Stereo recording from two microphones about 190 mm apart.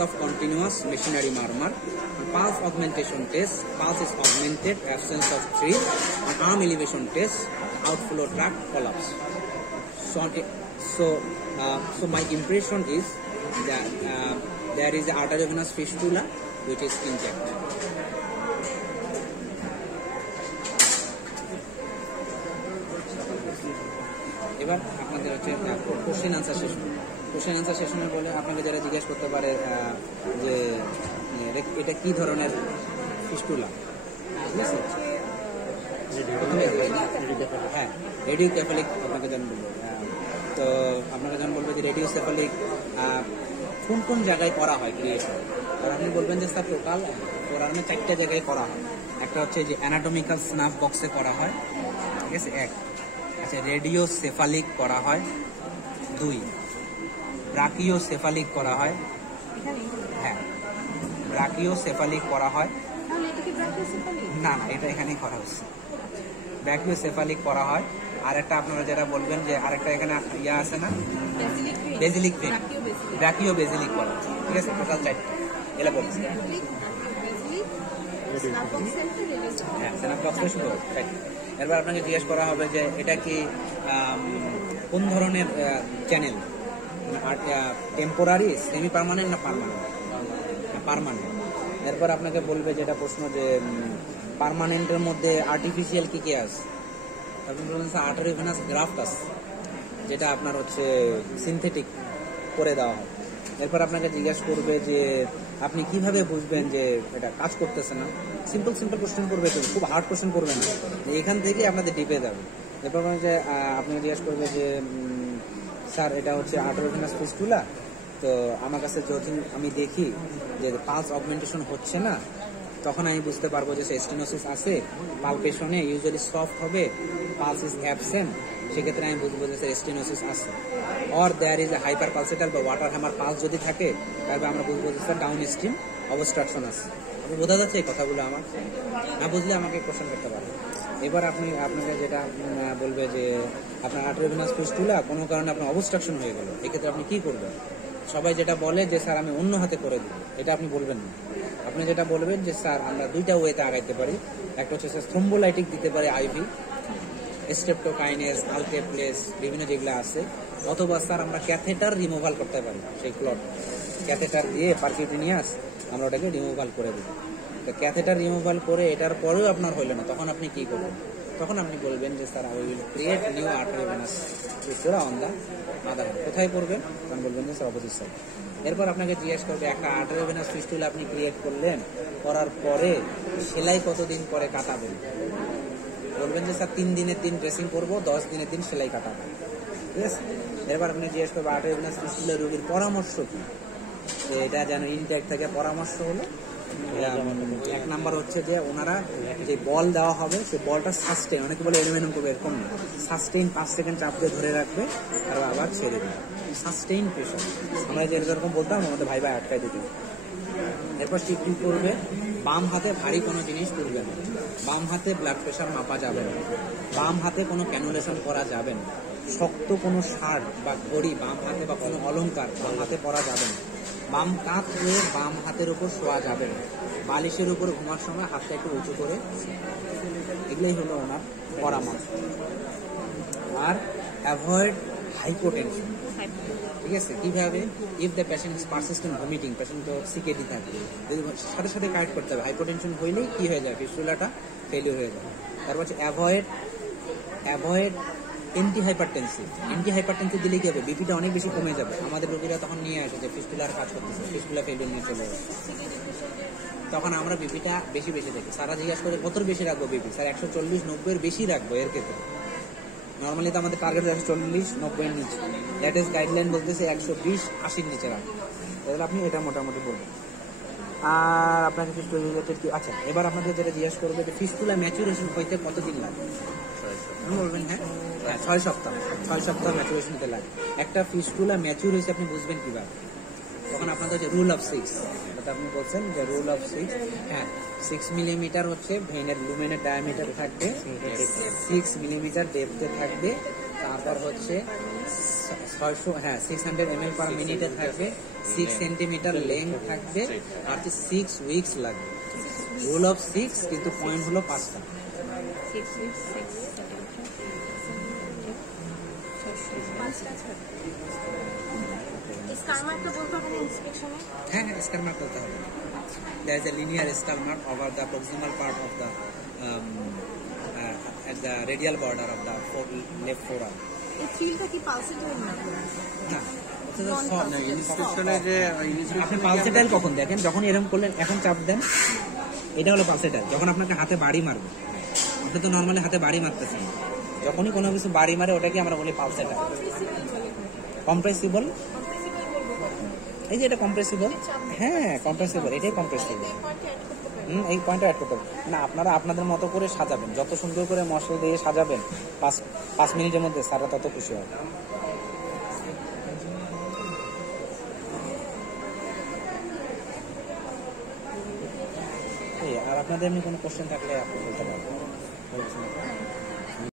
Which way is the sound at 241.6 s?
25° left (ahead or behind).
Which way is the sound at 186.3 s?
20° left (ahead or behind).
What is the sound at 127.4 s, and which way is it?
Speech, 25° left (ahead or behind).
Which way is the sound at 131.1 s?
25° left (ahead or behind).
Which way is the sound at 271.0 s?
10° left (ahead or behind).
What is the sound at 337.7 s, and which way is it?
A man's voice, 40° left (ahead or behind).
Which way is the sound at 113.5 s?
40° left (ahead or behind).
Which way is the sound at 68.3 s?
35° left (ahead or behind).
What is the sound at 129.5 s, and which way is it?
Speech, 25° left (ahead or behind).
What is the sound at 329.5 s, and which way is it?
A man's voice, 30° left (ahead or behind).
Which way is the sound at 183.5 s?
20° left (ahead or behind).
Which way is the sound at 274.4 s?
25° left (ahead or behind).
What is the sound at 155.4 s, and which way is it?
Speech, 25° left (ahead or behind).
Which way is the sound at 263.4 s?
20° left (ahead or behind).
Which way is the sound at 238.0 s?
25° left (ahead or behind).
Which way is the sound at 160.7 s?
25° left (ahead or behind).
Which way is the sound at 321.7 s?
50° left (ahead or behind).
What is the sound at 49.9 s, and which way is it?
A man's voice, 55° left (ahead or behind).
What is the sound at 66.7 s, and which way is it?
Speech, 40° left (ahead or behind).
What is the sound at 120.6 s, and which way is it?
Speech, 20° left (ahead or behind).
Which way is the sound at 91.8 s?
20° left (ahead or behind).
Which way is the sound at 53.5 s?
40° left (ahead or behind).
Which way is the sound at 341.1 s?
40° left (ahead or behind).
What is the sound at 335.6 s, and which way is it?
Speech, 50° left (ahead or behind).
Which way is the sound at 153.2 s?
25° left (ahead or behind).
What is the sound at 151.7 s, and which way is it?
Speech, 20° left (ahead or behind).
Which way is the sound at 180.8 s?
15° left (ahead or behind).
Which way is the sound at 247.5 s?
15° left (ahead or behind).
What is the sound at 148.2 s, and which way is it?
Speech, 30° left (ahead or behind).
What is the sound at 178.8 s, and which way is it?
Speech, 25° left (ahead or behind).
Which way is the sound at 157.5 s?
30° left (ahead or behind).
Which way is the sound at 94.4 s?
15° left (ahead or behind).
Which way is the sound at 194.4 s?
15° left (ahead or behind).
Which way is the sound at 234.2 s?
15° left (ahead or behind).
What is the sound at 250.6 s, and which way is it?
Speech, 15° left (ahead or behind).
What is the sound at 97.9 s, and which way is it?
Speech, 25° left (ahead or behind).